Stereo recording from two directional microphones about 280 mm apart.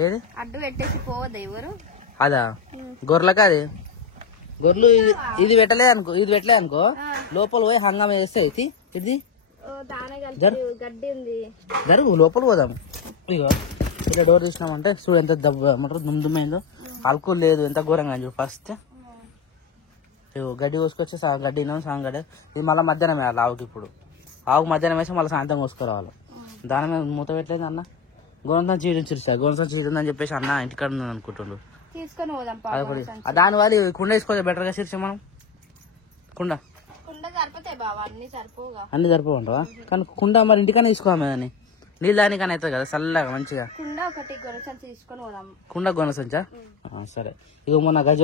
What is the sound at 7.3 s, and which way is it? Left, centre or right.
Speech, left.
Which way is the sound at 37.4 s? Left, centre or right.
Centre.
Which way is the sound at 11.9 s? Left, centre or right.
Left.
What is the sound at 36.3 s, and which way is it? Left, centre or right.
Speech, centre.